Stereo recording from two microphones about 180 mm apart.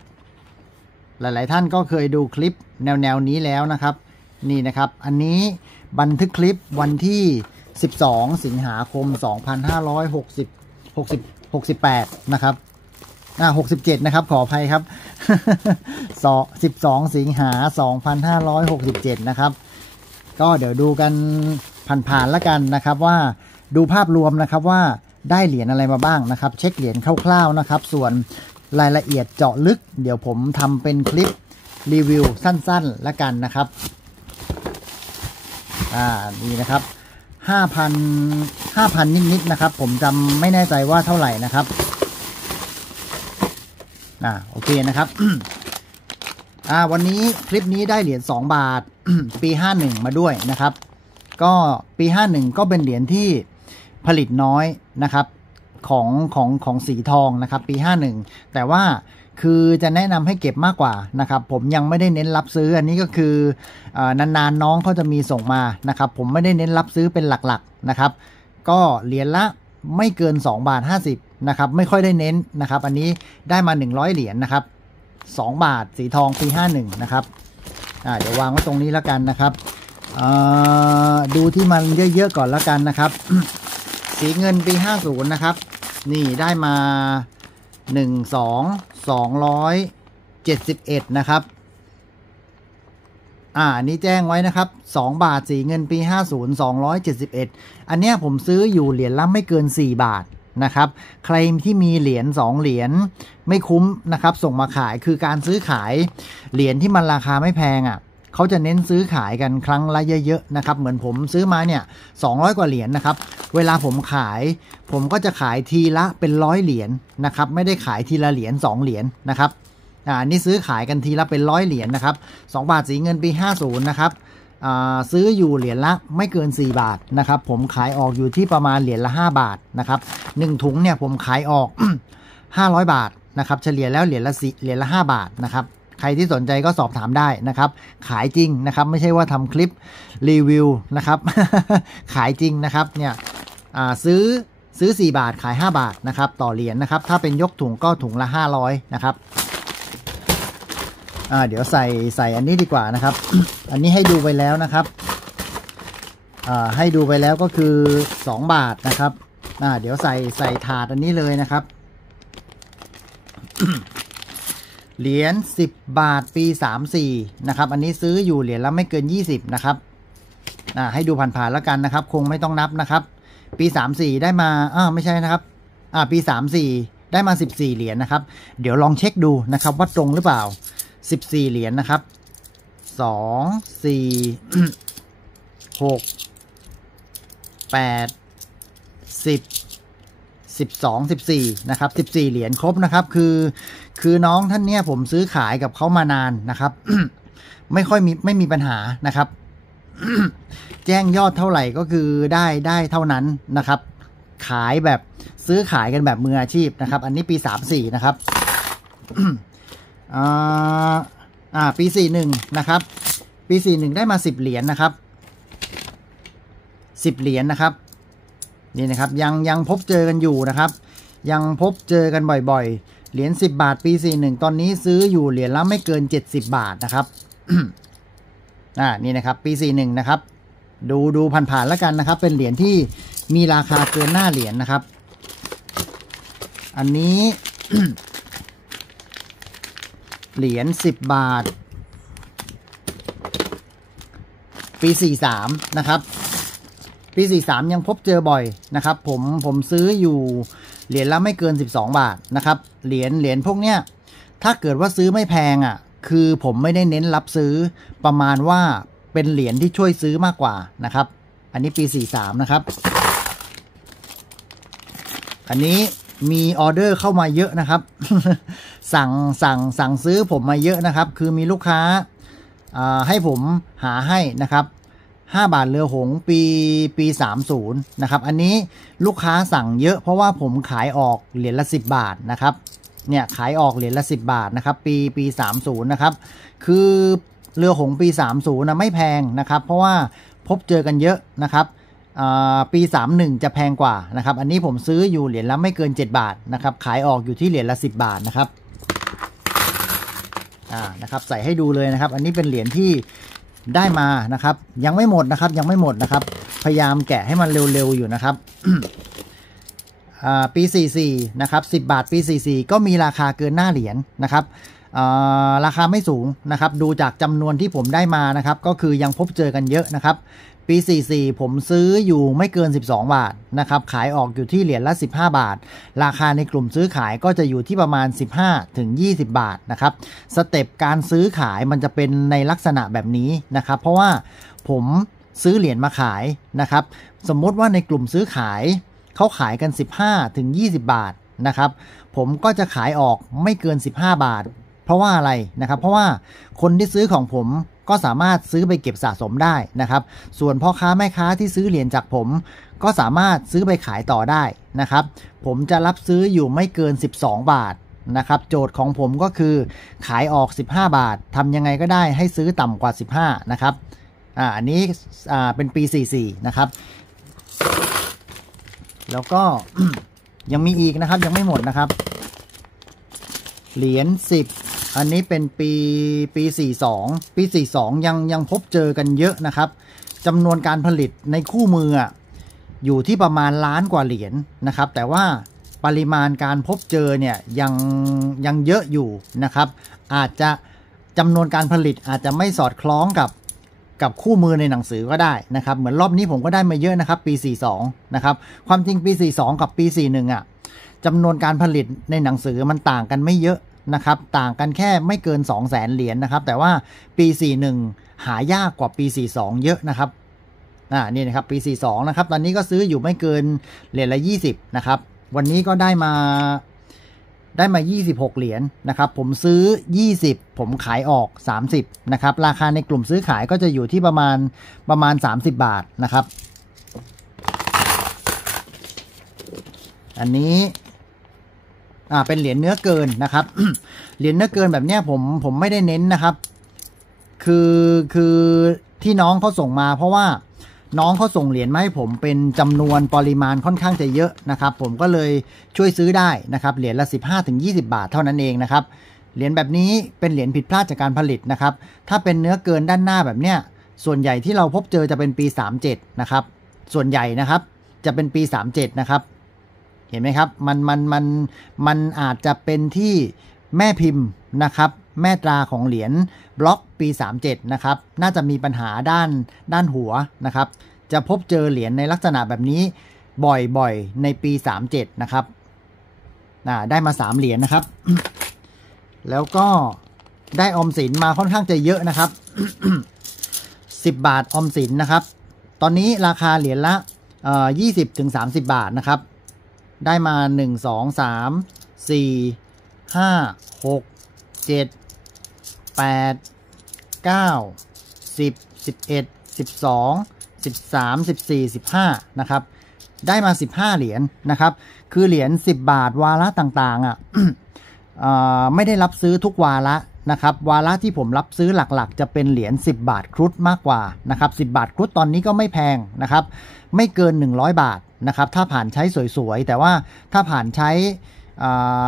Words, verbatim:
หลายๆท่านก็เคยดูคลิปแนวๆนี้แล้วนะครับนี่นะครับอันนี้บันทึกคลิปวันที่สิบสองสิงหาคมสองพันห้าร้อยหกสิบ หกสิบ หกสิบแปดนะครับอ่าหกสิบเจ็ดนะครับขออภัยครับ สิบสองสิงหาสองพันห้าร้อยหกสิบเจ็ดนะครับก็เดี๋ยวดูกันผ่านๆแล้วกันนะครับว่าดูภาพรวมนะครับว่าได้เหรียญอะไรมาบ้างนะครับเช็คเหรียญคร่าวๆนะครับส่วนรายละเอียดเจาะลึกเดี๋ยวผมทำเป็นคลิปรีวิวสั้นๆแล้วกันนะครับอ่านี่นะครับห้าพัน ห้าพันนิดๆนะครับผมจำไม่แน่ใจว่าเท่าไหร่นะครับอ่าโอเคนะครับ อ่าวันนี้คลิปนี้ได้เหรียญสองบาท ปีห้าสิบเอ็ดมาด้วยนะครับก็ปีห้าสิบเอ็ดก็เป็นเหรียญที่ผลิตน้อยนะครับของของของสีทองนะครับปีห้าสิบเอ็ดแต่ว่าคือจะแนะนำให้เก็บมากกว่านะครับผมยังไม่ได้เน้นรับซื้ออันนี้ก็คือนานๆน้องเขาจะมีส่งมานะครับผมไม่ได้เน้นรับซื้อเป็นหลักๆนะครับก็เหรียญละไม่เกินสองบาทห้าสิบนะครับไม่ค่อยได้เน้นนะครับอันนี้ได้มาหนึ่งร้อยเหรียญนะครับสองบาทสีทองปีห้าสิบเอ็ดนะครับอ่าเดี๋ยววางไว้ตรงนี้แล้วกันนะครับดูที่มันเยอะๆก่อนแล้วกันนะครับ สีเงินปีห้าสิบนะครับนี่ได้มาหนึ่ง สอง สองร้อยเจ็ดสิบเอ็ดนะครับอ่าอันนี้แจ้งไว้นะครับสองบาทสีเงินปีห้าสิบ สองร้อยเจ็ดสิบเอ็ดอันเนี้ยผมซื้ออยู่เหรียญละไม่เกินสี่บาทนะครับใครที่มีเหรียญสองเหรียญไม่คุ้มนะครับส่งมาขายคือการซื้อขายเหรียญที่มันราคาไม่แพงอ่ะเขาจะเน้นซื้อขายกันครั้งละเยอะๆนะครับเหมือนผมซื้อมาเนี่ยสองร้อยกว่าเหรียญนะครับเวลาผมขายผมก็จะขายทีละเป็นร้อยเหรียญนะครับไม่ได้ขายทีละเหรียญสองเหรียญนะครับอ่านี่ซื้อขายกันทีละเป็นร้อยเหรียญนะครับสองบาทสีเงินปีห้าสิบนะครับอ่าซื้ออยู่เหรียญละไม่เกินสี่บาทนะครับผมขายออกอยู่ที่ประมาณเหรียญละห้าบาทนะครับหนึ่งถุงเนี่ยผมขายออก ห้าร้อยบาทนะครับเฉลี่ยแล้วเหรียญละสี่เหรียญละห้าบาทนะครับใครที่สนใจก็สอบถามได้นะครับขายจริงนะครับไม่ใช่ว่าทำคลิปรีวิวนะครับ ขายจริงนะครับเนี่ยซื้อซื้อสี่บาทขายห้าบาทนะครับต่อเหรียญนะครับถ้าเป็นยกถุงก็ถุงละห้าร้อยนะครับอ่าเดี๋ยวใส่ใส่อันนี้ดีกว่านะครับ อันนี้ให้ดูไปแล้วนะครับอ่าให้ดูไปแล้วก็คือสองบาทนะครับอ่าเดี๋ยวใส่ใส่ถาดอันนี้เลยนะครับ เหรียญสิบบาทปีสามสิบสี่นะครับอันนี้ซื้ออยู่เหรียญละไม่เกินยี่สิบนะครับอ่าให้ดูผ่านๆแล้วกันนะครับคงไม่ต้องนับนะครับปีสามสิบสี่ได้มาอ้าวไม่ใช่นะครับอ่าปีสามสิบสี่ได้มาสิบสี่เหรียญนะครับเดี๋ยวลองเช็คดูนะครับว่าตรงหรือเปล่าสิบสี่เหรียญนะครับสอง สี่ หก แปด สิบ สิบสอง สิบสี่นะครับสิบสี่เหรียญครบนะครับคือคือน้องท่านเนี้ยผมซื้อขายกับเขามานานนะครับ ไม่ค่อยมีไม่มีปัญหานะครับ แจ้งยอดเท่าไหร่ก็คือได้ได้เท่านั้นนะครับขายแบบซื้อขายกันแบบมืออาชีพนะครับอันนี้ปีสามสิบสี่นะครับ อ่าอ่าปีสี่สิบเอ็ดนะครับปีสี่สิบเอ็ดได้มาสิบเหรียญนะครับสิบเหรียญนะครับนี่นะครับยังยังพบเจอกันอยู่นะครับยังพบเจอกันบ่อยๆเหรียญสิบบาทปีสี่สิบเอ็ดตอนนี้ซื้ออยู่เหรียญละไม่เกินเจ็ดสิบบาทนะครับ อ่านี่นะครับปีสี่สิบเอ็ดนะครับดูดูผ่านๆแล้วกันนะครับเป็นเหรียญที่มีราคาเกินหน้าเหรียญนะครับอันนี้ เหรียญสิบบาทปีสี่สิบสามนะครับปีสี่สิบสามยังพบเจอบ่อยนะครับผมผมซื้ออยู่เหรียญละไม่เกินสิบสองบาทนะครับเหรียญเหรียญพวกเนี้ยถ้าเกิดว่าซื้อไม่แพงอ่ะคือผมไม่ได้เน้นรับซื้อประมาณว่าเป็นเหรียญที่ช่วยซื้อมากกว่านะครับอันนี้ปีสี่สิบสามนะครับอันนี้มีออเดอร์เข้ามาเยอะนะครับ สั่งสั่งสั่งซื้อผมมาเยอะนะครับคือมีลูกค้า ให้ผมหาให้นะครับห้าบาทเรือหงปีปีสามสิบนะครับอันนี้ลูกค้าสั่งเยอะเพราะว่าผมขายออกเหรียญละสิบบาทนะครับเนี่ยขายออกเหรียญละสิบบาทนะครับปีปีสามสิบนะครับคือเรือหงปีสามสิบนะไม่แพงนะครับเพราะว่าพบเจอกันเยอะนะครับปีสามสิบเอ็ดจะแพงกว่านะครับอันนี้ผมซื้ออยู่เหรียญละไม่เกินเจ็ดบาทนะครับขายออกอยู่ที่เหรียญละสิบบาทนะครับอ่านะครับใส่ให้ดูเลยนะครับอันนี้เป็นเหรียญที่ได้มานะครับยังไม่หมดนะครับยังไม่หมดนะครับพยายามแกะให้มันเร็วๆอยู่นะครับ ปีสี่สิบสี่นะครับสิบบาทปีสี่สิบสี่ก็มีราคาเกินหน้าเหรียญนะครับราคาไม่สูงนะครับดูจากจำนวนที่ผมได้มานะครับก็คือยังพบเจอกันเยอะนะครับปีสี่สิบสี่ผมซื้ออยู่ไม่เกินสิบสองบาทนะครับขายออกอยู่ที่เหรียญละสิบห้าบาทราคาในกลุ่มซื้อขายก็จะอยู่ที่ประมาณสิบห้าถึงยี่สิบบาทนะครับสเต็ปการซื้อขายมันจะเป็นในลักษณะแบบนี้นะครับเพราะว่าผมซื้อเหรียญมาขายนะครับสมมติว่าในกลุ่มซื้อขายเขาขายกันสิบห้าถึงยี่สิบบาทนะครับผมก็จะขายออกไม่เกินสิบห้าบาทเพราะว่าอะไรนะครับเพราะว่าคนที่ซื้อของผมก็สามารถซื้อไปเก็บสะสมได้นะครับส่วนพ่อค้าแม่ค้าที่ซื้อเหรียญจากผมก็สามารถซื้อไปขายต่อได้นะครับผมจะรับซื้ออยู่ไม่เกินสิบสองบาทนะครับโจทย์ของผมก็คือขายออกสิบห้าบาททำยังไงก็ได้ให้ซื้อต่ำกว่าสิบห้านะครับอ่าอันนี้อ่าเป็นปีสี่สิบสี่นะครับแล้วก็ ยังมีอีกนะครับยังไม่หมดนะครับเหรียญสิบอันนี้เป็นปีปีสี่สิบสองปีสี่สิบสองยังยังพบเจอกันเยอะนะครับจำนวนการผลิตในคู่มืออยู่ที่ประมาณล้านกว่าเหรียญนะครับแต่ว่าปริมาณการพบเจอเนี่ยยังยังเยอะอยู่นะครับอาจจะจำนวนการผลิตอาจจะไม่สอดคล้องกับกับคู่มือในหนังสือก็ได้นะครับเหมือนรอบนี้ผมก็ได้มาเยอะนะครับปีสี่สิบสองนะครับความจริงปีสี่สิบสองกับปีสี่สิบเอ็ดอ่ะจำนวนการผลิตในหนังสือมันต่างกันไม่เยอะนะครับต่างกันแค่ไม่เกิน สองแสน เหรียญ นะครับแต่ว่าปีสี่สิบเอ็ดหายากกว่าปีสี่สิบสองเยอะนะครับอ่านี่นะครับปีสี่สิบสองนะครับตอนนี้ก็ซื้ออยู่ไม่เกินเหรียญละยี่สิบนะครับวันนี้ก็ได้มาได้มายี่สิบหกเหรียญนะครับผมซื้อยี่สิบผมขายออกสามสิบนะครับราคาในกลุ่มซื้อขายก็จะอยู่ที่ประมาณประมาณสามสิบบาทนะครับอันนี้อ่าเป็นเหรียญเนื้อเกินนะครับ เหรียญเนื้อเกินแบบเนี้ยผมผมไม่ได้เน้นนะครับคือคือที่น้องเขาส่งมาเพราะว่าน้องเขาส่งเหรียญมาให้ผมเป็นจำนวนปริมาณค่อนข้างจะเยอะนะครับผมก็เลยช่วยซื้อได้นะครับเหรียญละสิบห้าถึงยี่สิบบาทเท่านั้นเองนะครับเหรียญแบบนี้เป็นเหรียญผิดพลาดจากการผลิตนะครับถ้าเป็นเนื้อเกินด้านหน้าแบบเนี้ยส่วนใหญ่ที่เราพบเจอจะเป็นปีสามสิบเจ็ดนะครับส่วนใหญ่นะครับจะเป็นปีสามสิบเจ็ดนะครับเห็นไหมครับมันมันมันมันอาจจะเป็นที่แม่พิมพ์นะครับแม่ตราของเหรียญบล็อกปีสามสิบเจ็ดนะครับน่าจะมีปัญหาด้านด้านหัวนะครับจะพบเจอเหรียญในลักษณะแบบนี้บ่อยๆในปีสามสิบเจ็ดนะครับได้มาสามเหรียญนะครับ แล้วก็ได้ออมสินมาค่อนข้างจะเยอะนะครับ สิบบาทออมสินนะครับตอนนี้ราคาเหรียญละยี่สิบถึงสามสิบบาทนะครับได้มาหนึ่ง สอง สาม สี่ ห้า หก เจ็ด แปด เก้า สิบ สิบเอ็ด สิบสอง สิบสาม สิบสี่ สิบห้านะครับได้มาสิบห้าเหรียญนะครับคือเหรียญสิบบาทวาระต่างๆอ่ะ ไม่ได้รับซื้อทุกวาระนะครับวาระที่ผมรับซื้อหลักๆจะเป็นเหรียญสิบบาทครุฑมากกว่านะครับสิบบาทครุฑตอนนี้ก็ไม่แพงนะครับไม่เกินหนึ่งร้อยบาทนะครับถ้าผ่านใช้สวยๆแต่ว่าถ้าผ่านใช้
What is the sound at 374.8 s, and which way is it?
Speech, 5° left (ahead or behind).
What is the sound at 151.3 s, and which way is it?
Speech, 20° left (ahead or behind).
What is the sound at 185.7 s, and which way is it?
Keys jangling, 30° left (ahead or behind).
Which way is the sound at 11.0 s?
35° left (ahead or behind).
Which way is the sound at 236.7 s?
10° left (ahead or behind).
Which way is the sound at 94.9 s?
Centre (ahead or behind).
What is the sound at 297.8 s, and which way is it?
Speech, 20° left (ahead or behind).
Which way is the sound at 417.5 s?
10° right (ahead or behind).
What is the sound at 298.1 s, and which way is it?
Speech, 30° left (ahead or behind).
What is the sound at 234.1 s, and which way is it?
Speech, 5° left (ahead or behind).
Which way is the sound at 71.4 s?
Centre (ahead or behind).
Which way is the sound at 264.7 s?
10° left (ahead or behind).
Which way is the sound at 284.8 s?
Centre (ahead or behind).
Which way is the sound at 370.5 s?
5° left (ahead or behind).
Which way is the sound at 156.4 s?
10° left (ahead or behind).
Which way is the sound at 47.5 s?
Centre (ahead or behind).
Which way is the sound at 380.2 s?
Centre (ahead or behind).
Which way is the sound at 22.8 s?
10° left (ahead or behind).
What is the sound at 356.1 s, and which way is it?
Speech, 5° right (ahead or behind).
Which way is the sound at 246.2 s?
Centre (ahead or behind).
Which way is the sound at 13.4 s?
20° left (ahead or behind).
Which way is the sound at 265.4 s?
Centre (ahead or behind).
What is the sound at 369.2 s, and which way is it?
Speech, 15° right (ahead or behind).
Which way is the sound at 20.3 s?
30° left (ahead or behind).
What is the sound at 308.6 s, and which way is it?
Speech, 5° right (ahead or behind).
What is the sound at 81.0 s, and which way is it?
Speech, 20° left (ahead or behind).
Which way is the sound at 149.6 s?
10° right (ahead or behind).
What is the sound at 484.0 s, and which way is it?
Speech, centre (ahead or behind).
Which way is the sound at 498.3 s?
Centre (ahead or behind).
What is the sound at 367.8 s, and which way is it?
Coin, 10° left (ahead or behind).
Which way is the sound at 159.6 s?
20° left (ahead or behind).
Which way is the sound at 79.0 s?
15° left (ahead or behind).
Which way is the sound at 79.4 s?
30° left (ahead or behind).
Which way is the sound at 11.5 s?
15° left (ahead or behind).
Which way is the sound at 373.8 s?
25° left (ahead or behind).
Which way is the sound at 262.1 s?
25° left (ahead or behind).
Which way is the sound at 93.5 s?
Centre (ahead or behind).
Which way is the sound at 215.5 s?
55° left (ahead or behind).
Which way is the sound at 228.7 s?
5° right (ahead or behind).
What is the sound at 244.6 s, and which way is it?
Speech, 10° left (ahead or behind).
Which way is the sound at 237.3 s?
35° left (ahead or behind).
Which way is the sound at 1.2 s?
5° left (ahead or behind).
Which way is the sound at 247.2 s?
10° right (ahead or behind).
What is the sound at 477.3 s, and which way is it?
Speech, 40° left (ahead or behind).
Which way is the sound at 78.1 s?
5° right (ahead or behind).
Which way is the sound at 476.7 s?
Centre (ahead or behind).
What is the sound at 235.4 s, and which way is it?
Crumpling, 15° left (ahead or behind).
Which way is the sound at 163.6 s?
Centre (ahead or behind).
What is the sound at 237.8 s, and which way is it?
Crumpling, 20° left (ahead or behind).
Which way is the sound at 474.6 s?
Centre (ahead or behind).